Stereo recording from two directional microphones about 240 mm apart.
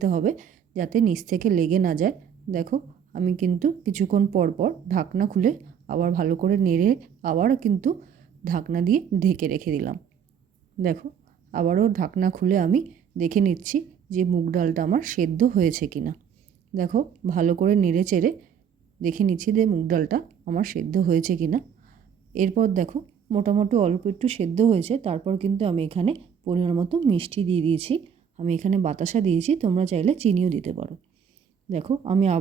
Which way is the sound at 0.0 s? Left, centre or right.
Right.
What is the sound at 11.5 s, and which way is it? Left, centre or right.
A woman's voice, right.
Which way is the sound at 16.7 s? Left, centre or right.
Right.